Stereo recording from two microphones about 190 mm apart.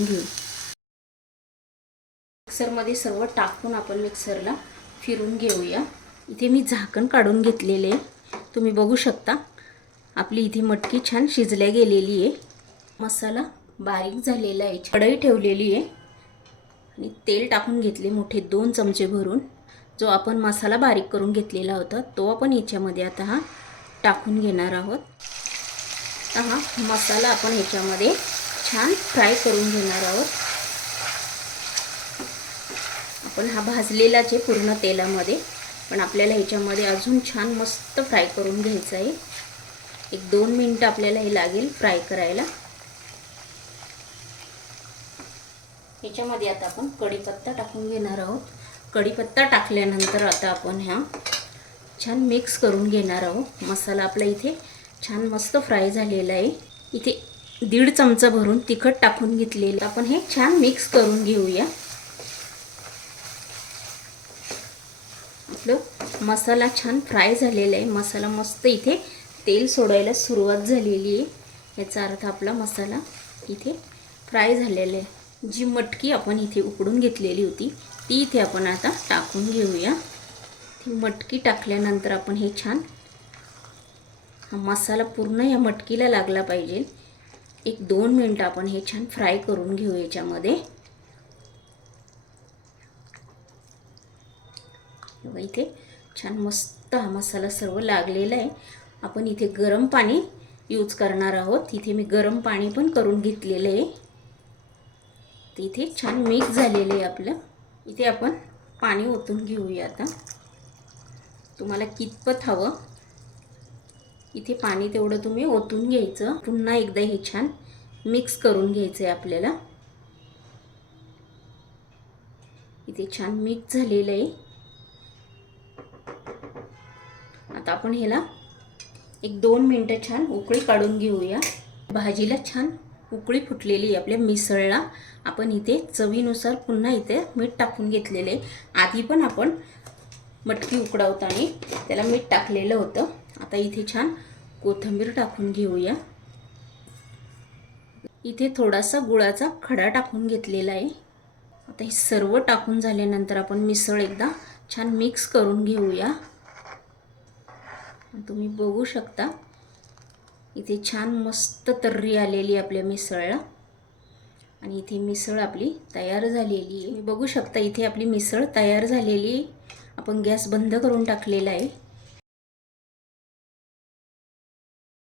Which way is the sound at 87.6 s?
65° left (ahead or behind).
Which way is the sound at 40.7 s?
65° left (ahead or behind).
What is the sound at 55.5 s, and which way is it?
Speech, 65° left (ahead or behind).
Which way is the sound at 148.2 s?
65° left (ahead or behind).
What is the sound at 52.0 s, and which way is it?
Speech, 65° left (ahead or behind).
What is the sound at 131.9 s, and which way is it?
Speech, 60° left (ahead or behind).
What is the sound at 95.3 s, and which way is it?
A woman's voice, 65° left (ahead or behind).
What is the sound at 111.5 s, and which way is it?
A woman's voice, 60° left (ahead or behind).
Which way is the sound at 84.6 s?
65° left (ahead or behind).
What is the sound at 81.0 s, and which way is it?
Speech, 65° left (ahead or behind).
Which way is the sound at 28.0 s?
60° left (ahead or behind).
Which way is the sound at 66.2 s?
60° left (ahead or behind).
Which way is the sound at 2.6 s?
60° left (ahead or behind).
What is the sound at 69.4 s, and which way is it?
Speech, 45° left (ahead or behind).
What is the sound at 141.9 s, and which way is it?
Speech, 55° left (ahead or behind).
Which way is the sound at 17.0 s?
65° left (ahead or behind).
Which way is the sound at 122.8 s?
70° left (ahead or behind).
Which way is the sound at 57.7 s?
65° left (ahead or behind).